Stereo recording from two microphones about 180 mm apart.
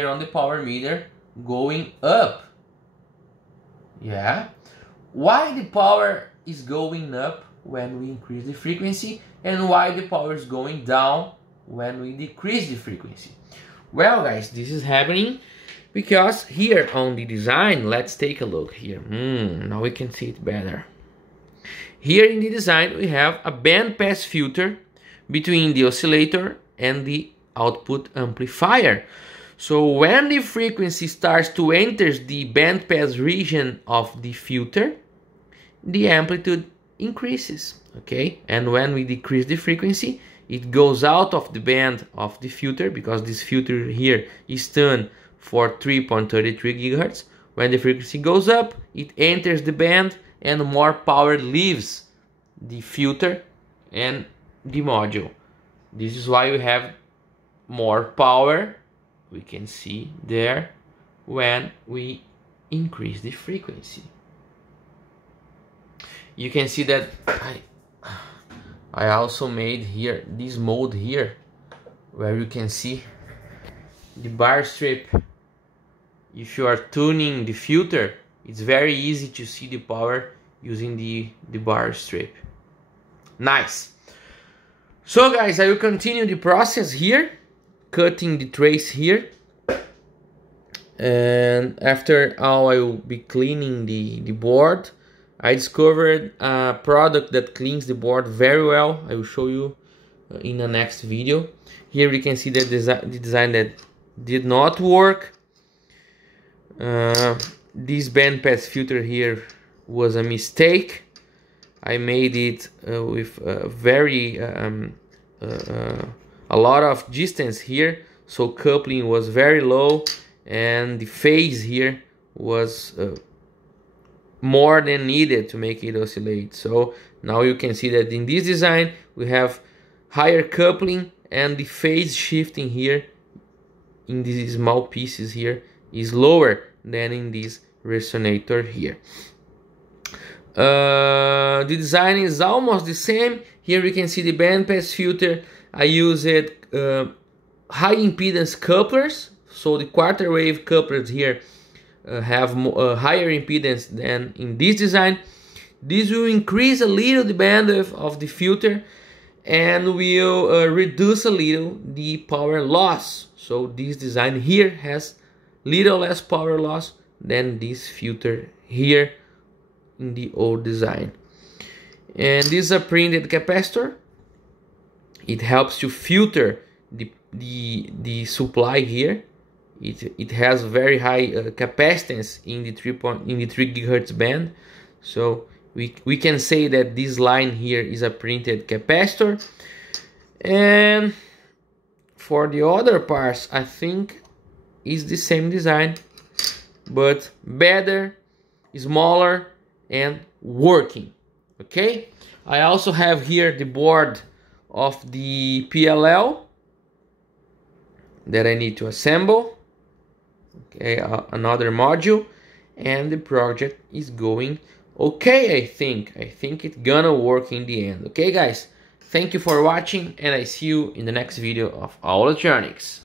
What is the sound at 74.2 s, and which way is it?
Speech, 20° left (ahead or behind).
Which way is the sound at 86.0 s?
15° right (ahead or behind).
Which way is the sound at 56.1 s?
25° left (ahead or behind).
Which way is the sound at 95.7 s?
15° right (ahead or behind).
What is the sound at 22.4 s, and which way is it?
Speech, centre (ahead or behind).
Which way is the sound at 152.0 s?
Centre (ahead or behind).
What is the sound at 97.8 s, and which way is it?
Speech, 5° right (ahead or behind).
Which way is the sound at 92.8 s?
20° right (ahead or behind).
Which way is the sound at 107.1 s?
15° right (ahead or behind).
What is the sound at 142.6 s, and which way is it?
Speech, 5° right (ahead or behind).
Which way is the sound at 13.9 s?
15° left (ahead or behind).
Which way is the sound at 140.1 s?
5° right (ahead or behind).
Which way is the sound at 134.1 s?
5° right (ahead or behind).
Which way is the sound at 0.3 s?
15° left (ahead or behind).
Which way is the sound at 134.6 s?
5° right (ahead or behind).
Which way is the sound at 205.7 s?
5° right (ahead or behind).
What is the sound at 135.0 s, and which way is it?
Speech, centre (ahead or behind).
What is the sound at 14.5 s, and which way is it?
Speech, 30° left (ahead or behind).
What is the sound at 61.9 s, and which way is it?
Speech, 20° left (ahead or behind).